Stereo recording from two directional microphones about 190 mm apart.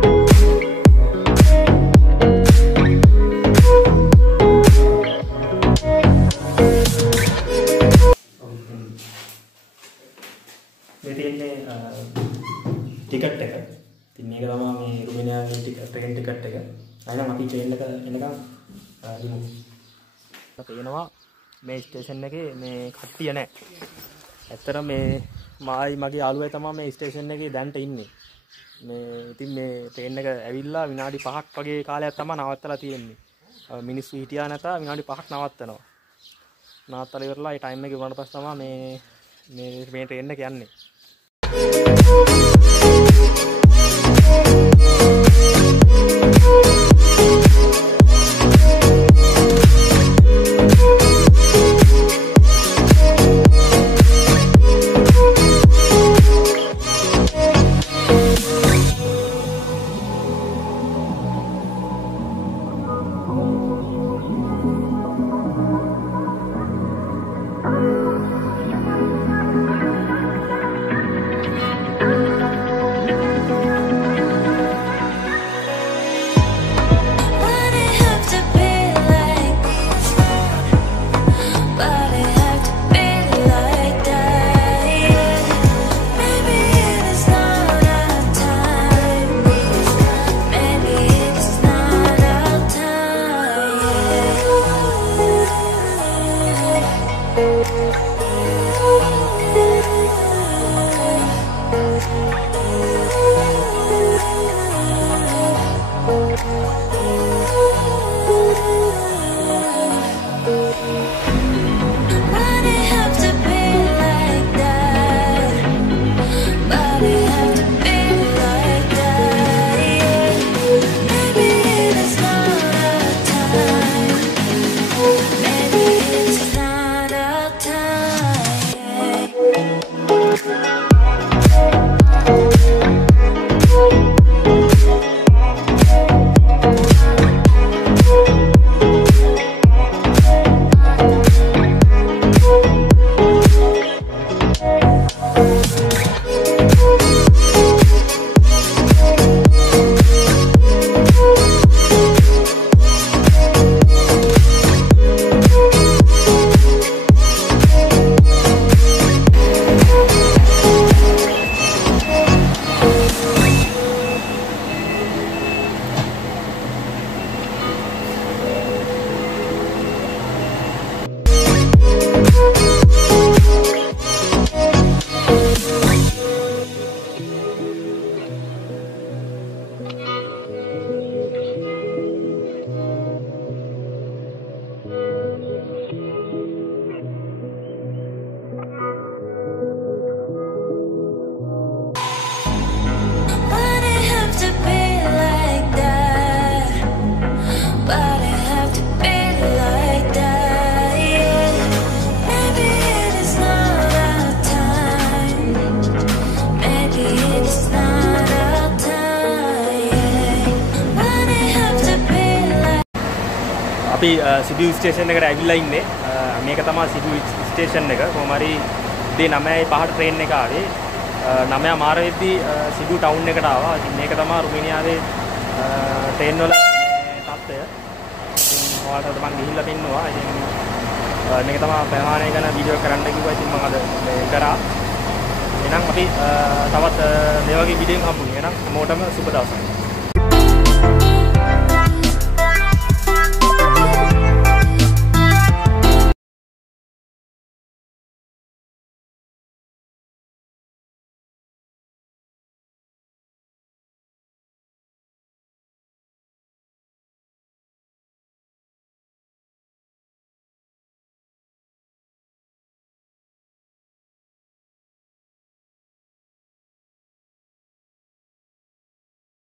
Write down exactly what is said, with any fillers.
Ticket එක. ඉතින් මේක තමයි මේ රුමිනියාගේ ටිකට් ට්‍රේන් ටිකට් එක. අයිනම් අපි ට්‍රේන් එක එනකම් ඉමු. පේනවා මේ ස්ටේෂන් එකේ මේ කට්ටිය නැහැ. ඇත්තටම මේ මායි මගේ යාළුවයි තමයි මේ ස්ටේෂන් එකේ දැන්ට ඉන්නේ. මේ ඉතින් මේ ට්‍රේන් එක ඇවිල්ලා විනාඩි පහක් වගේ කාලයක් තමයි නවත්තලා තියෙන්නේ. මිනිස්සු හිටියා නැත විනාඩි පහක් නවත්තනවා. නවත්තලා ඉවරලා ඒ ටයිම් එකේ වුණාට පස්සේ තමයි මේ මේ මේ ට්‍රේන් එක යන්නේ. අපි සිටිව් ස්ටේෂන් එකට ඇවිල්ලා ඉන්නේ. මේක තමයි සිටිව් ස්ටේෂන් එක. කොහොම හරි දේ නවයයි පහට ට්‍රේන් එක ආවේ. නවය මාර වෙද්දී සිටිව් ටවුන් එකට ආවා. ඉතින් මේක තමයි රුමේනියාවේ ට්‍රේන් වල තත්ත්වය. ඉතින් ඔයාලට මම ගිහිල්ලා පෙන්නවා. ඉතින් මේක තමයි ප්‍රහාණය කරන වීඩියෝ කරන්න කිව්වා. ඉතින් මම අද මේ කරා. එහෙනම් අපි තවත් මේ වගේ වීඩියෝකින් හම්බුනේ. එහෙනම් හැමෝටම සුබ දවසක්.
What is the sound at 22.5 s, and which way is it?
Speech, 10° left (ahead or behind).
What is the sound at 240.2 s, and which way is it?
Music, centre (ahead or behind).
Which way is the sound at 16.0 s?
20° right (ahead or behind).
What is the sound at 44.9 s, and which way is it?
Music, centre (ahead or behind).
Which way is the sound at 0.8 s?
Centre (ahead or behind).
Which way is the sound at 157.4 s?
Centre (ahead or behind).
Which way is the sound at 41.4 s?
Centre (ahead or behind).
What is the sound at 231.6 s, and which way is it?
Speech, centre (ahead or behind).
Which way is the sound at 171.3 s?
Centre (ahead or behind).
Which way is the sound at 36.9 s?
Centre (ahead or behind).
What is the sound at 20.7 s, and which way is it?
Speech, 10° left (ahead or behind).